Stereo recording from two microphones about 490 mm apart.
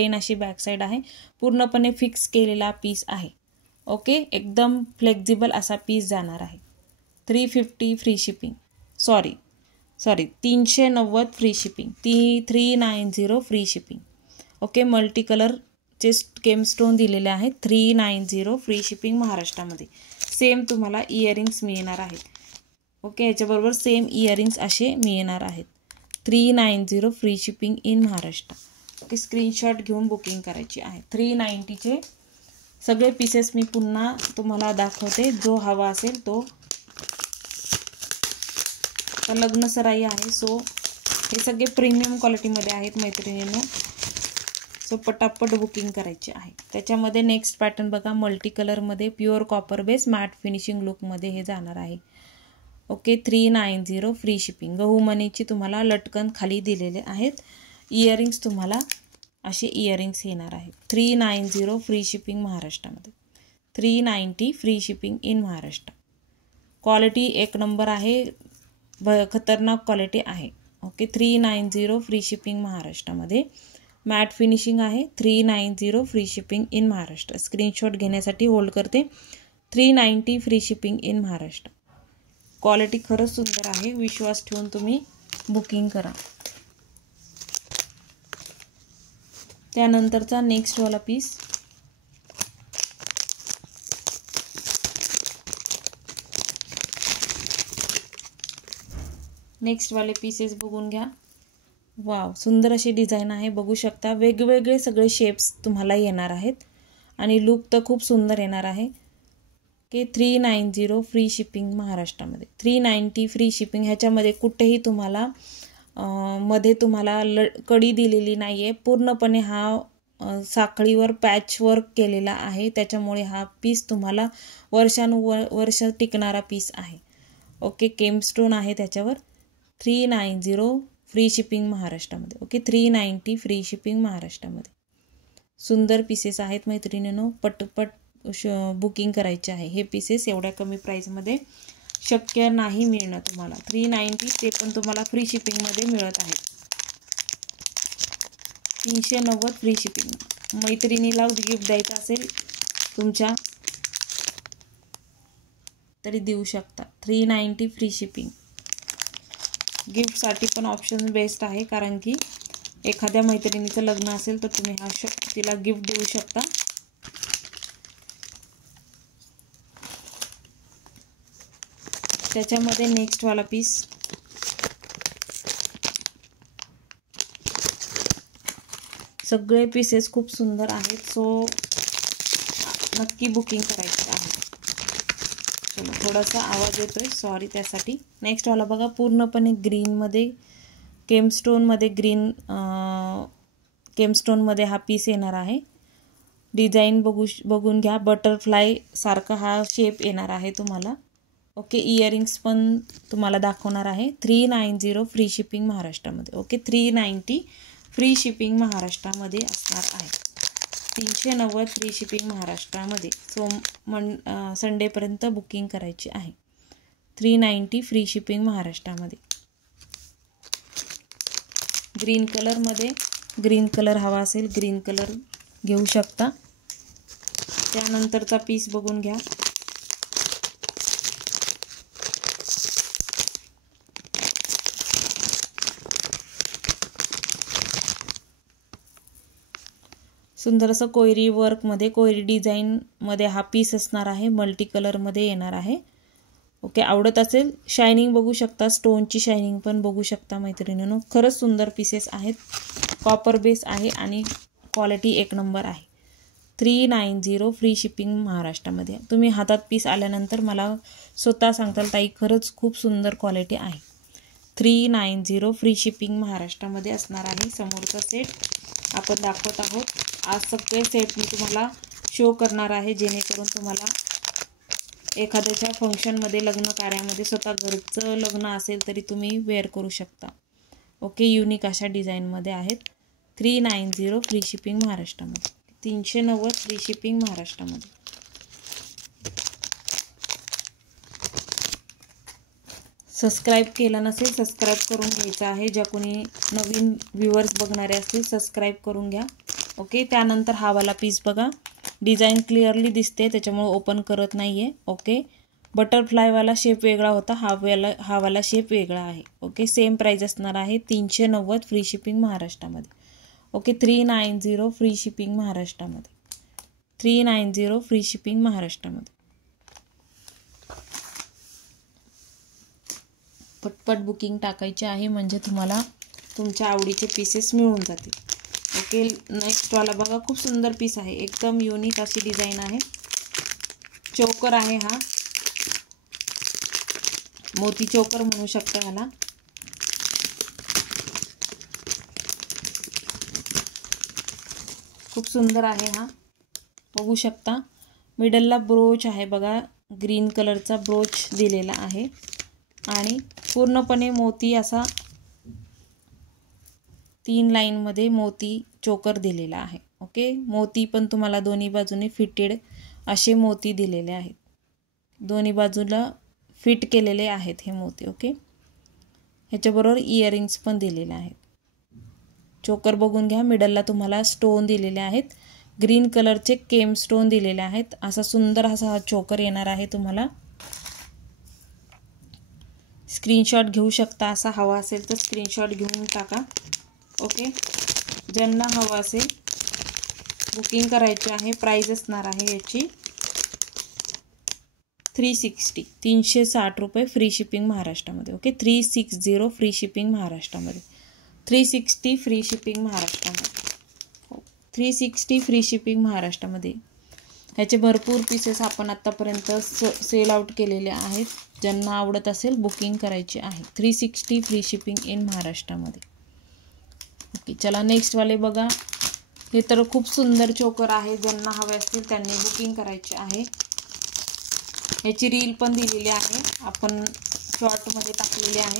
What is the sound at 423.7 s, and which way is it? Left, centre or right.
Crumpling, left.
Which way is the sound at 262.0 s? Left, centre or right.
Left.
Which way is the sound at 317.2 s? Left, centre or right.
Left.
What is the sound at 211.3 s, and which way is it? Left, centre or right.
Speech, left.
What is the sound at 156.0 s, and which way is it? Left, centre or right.
Speech, left.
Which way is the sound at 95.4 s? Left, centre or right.
Left.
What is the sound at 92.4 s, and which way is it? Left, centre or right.
Scissors, left.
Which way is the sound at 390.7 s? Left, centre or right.
Left.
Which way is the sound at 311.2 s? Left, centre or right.
Left.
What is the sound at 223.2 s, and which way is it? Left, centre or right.
Speech, left.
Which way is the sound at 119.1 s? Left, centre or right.
Left.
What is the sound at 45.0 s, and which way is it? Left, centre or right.
Speech, left.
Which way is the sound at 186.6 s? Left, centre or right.
Left.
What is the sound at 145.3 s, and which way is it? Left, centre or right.
Crumpling, left.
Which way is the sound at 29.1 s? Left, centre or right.
Left.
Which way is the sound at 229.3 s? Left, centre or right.
Left.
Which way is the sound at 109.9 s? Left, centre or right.
Left.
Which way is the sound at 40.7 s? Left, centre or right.
Left.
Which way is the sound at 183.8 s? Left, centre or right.
Left.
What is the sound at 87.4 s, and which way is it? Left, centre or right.
Scissors, centre.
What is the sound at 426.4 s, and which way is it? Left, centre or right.
Speech, left.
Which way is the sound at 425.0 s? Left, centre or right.
Left.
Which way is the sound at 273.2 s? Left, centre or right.
Left.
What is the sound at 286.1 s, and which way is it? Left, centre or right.
Speech, left.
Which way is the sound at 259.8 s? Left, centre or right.
Left.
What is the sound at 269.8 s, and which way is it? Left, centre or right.
Speech, left.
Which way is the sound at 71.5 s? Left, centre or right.
Left.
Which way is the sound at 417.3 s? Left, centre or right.
Left.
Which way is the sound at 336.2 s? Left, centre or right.
Left.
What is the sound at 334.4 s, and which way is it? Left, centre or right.
Speech, left.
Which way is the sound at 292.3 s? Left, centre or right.
Left.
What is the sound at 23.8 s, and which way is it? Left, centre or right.
Speech, left.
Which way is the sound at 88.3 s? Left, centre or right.
Left.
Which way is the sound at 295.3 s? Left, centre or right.
Left.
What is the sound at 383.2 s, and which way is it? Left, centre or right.
Speech, left.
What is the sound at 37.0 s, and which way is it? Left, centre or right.
Crumpling, left.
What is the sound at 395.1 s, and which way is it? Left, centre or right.
Speech, left.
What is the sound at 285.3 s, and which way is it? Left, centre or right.
Speech, left.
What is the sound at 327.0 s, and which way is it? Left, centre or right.
Speech, left.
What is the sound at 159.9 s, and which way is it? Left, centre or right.
Speech, left.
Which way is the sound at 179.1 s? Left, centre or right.
Left.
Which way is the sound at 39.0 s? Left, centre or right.
Left.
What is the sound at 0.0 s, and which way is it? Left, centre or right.
Speech, left.